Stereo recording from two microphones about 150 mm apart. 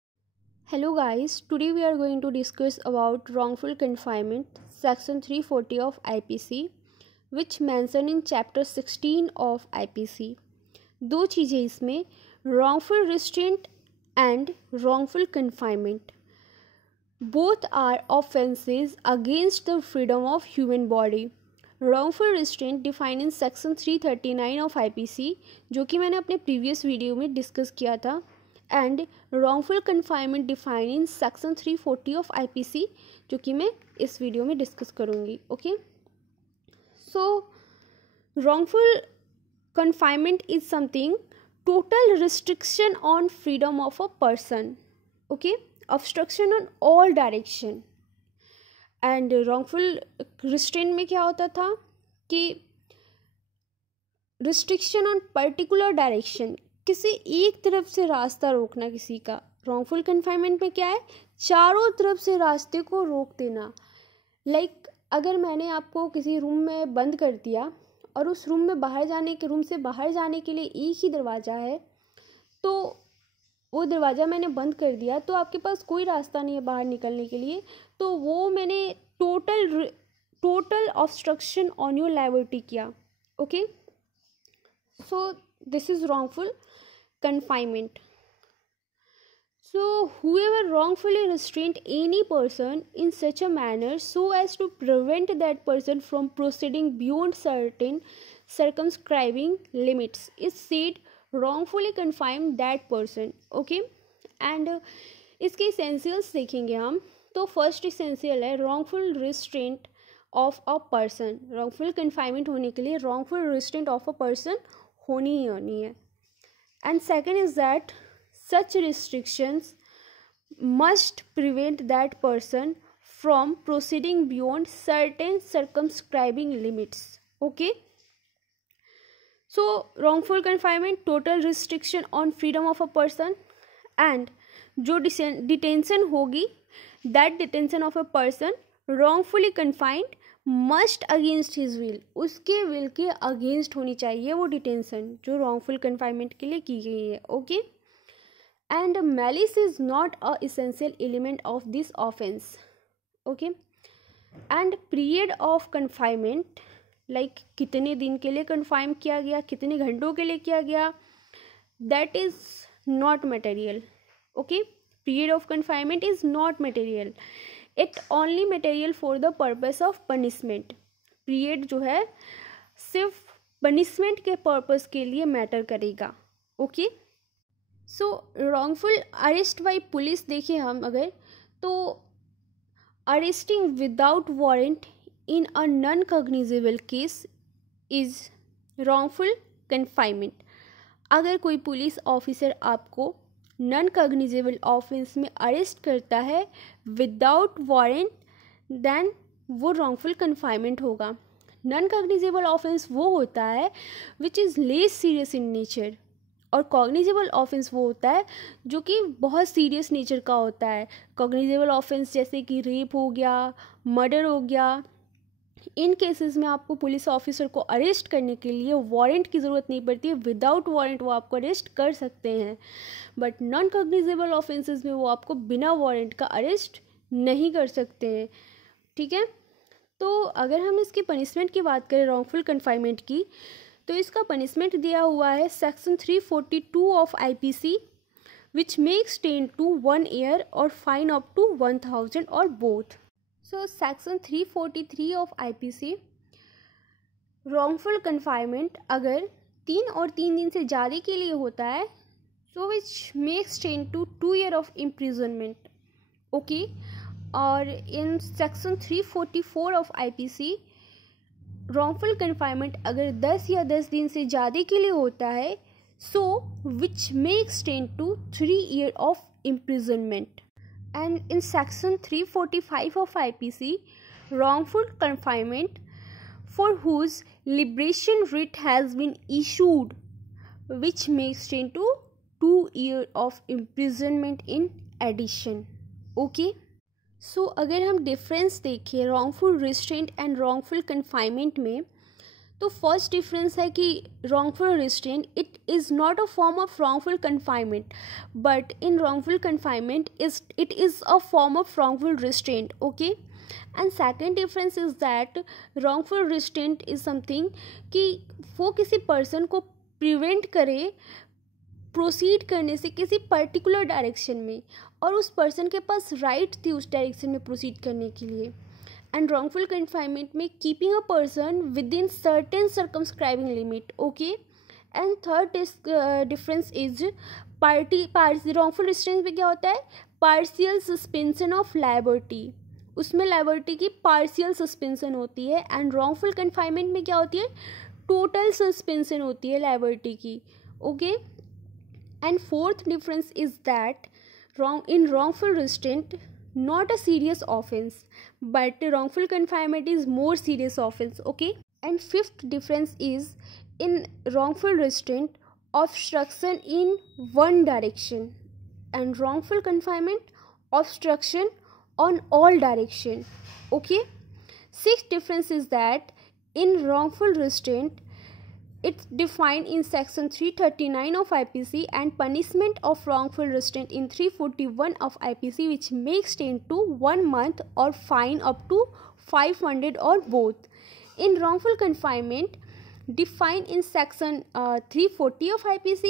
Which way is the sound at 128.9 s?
40° right (ahead or behind).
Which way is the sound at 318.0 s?
40° right (ahead or behind).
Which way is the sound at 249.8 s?
20° right (ahead or behind).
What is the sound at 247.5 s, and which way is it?
Speech, 20° right (ahead or behind).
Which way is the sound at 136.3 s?
50° right (ahead or behind).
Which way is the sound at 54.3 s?
35° right (ahead or behind).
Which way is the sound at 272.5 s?
20° right (ahead or behind).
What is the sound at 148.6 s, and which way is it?
A woman's voice, 30° right (ahead or behind).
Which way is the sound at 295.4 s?
35° right (ahead or behind).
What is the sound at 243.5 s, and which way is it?
Speech, 30° right (ahead or behind).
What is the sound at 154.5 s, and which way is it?
A woman's voice, 40° right (ahead or behind).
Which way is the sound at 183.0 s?
50° right (ahead or behind).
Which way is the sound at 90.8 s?
50° right (ahead or behind).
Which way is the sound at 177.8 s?
45° right (ahead or behind).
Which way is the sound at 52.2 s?
40° right (ahead or behind).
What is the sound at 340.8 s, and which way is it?
Speech, 45° right (ahead or behind).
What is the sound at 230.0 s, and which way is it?
A woman's voice, 50° right (ahead or behind).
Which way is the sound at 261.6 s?
25° right (ahead or behind).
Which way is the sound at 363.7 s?
40° right (ahead or behind).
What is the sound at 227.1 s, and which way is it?
A woman's voice, 50° right (ahead or behind).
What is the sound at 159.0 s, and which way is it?
A woman's voice, 40° right (ahead or behind).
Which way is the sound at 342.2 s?
40° right (ahead or behind).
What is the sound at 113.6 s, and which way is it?
A woman's voice, 35° right (ahead or behind).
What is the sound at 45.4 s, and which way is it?
A woman's voice, 60° right (ahead or behind).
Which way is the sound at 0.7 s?
40° right (ahead or behind).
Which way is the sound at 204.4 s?
50° right (ahead or behind).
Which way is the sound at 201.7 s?
45° right (ahead or behind).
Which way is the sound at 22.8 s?
45° right (ahead or behind).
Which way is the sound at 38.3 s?
50° right (ahead or behind).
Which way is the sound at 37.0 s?
35° right (ahead or behind).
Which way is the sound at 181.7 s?
45° right (ahead or behind).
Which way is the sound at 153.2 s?
35° right (ahead or behind).